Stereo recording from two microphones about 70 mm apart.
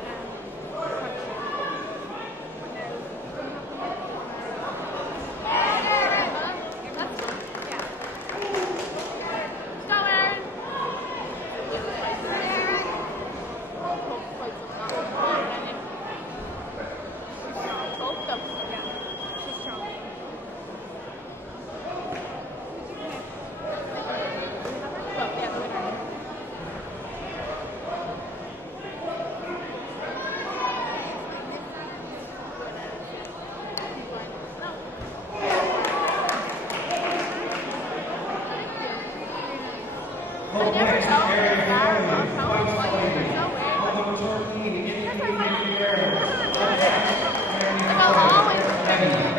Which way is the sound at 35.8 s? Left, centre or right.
Left.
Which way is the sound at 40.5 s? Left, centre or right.
Left.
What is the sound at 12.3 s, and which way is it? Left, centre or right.
Chatter, left.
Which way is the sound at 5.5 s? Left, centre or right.
Left.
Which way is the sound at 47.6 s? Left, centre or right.
Left.